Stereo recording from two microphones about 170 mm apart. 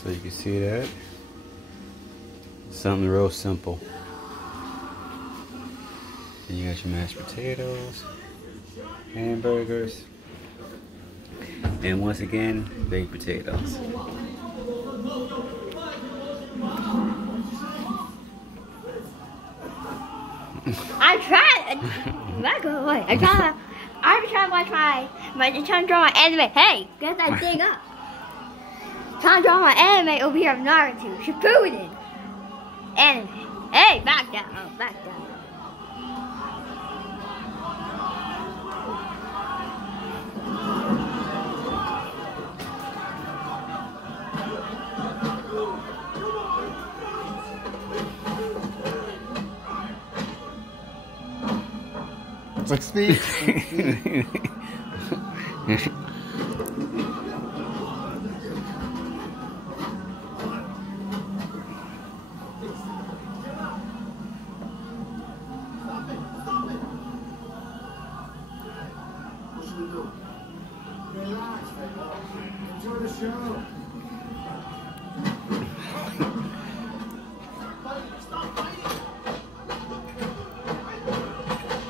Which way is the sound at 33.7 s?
5° right (ahead or behind).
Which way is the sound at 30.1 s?
5° right (ahead or behind).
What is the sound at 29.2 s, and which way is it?
A woman's voice, 25° left (ahead or behind).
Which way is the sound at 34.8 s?
10° left (ahead or behind).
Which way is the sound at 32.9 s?
10° right (ahead or behind).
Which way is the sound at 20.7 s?
5° right (ahead or behind).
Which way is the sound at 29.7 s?
10° left (ahead or behind).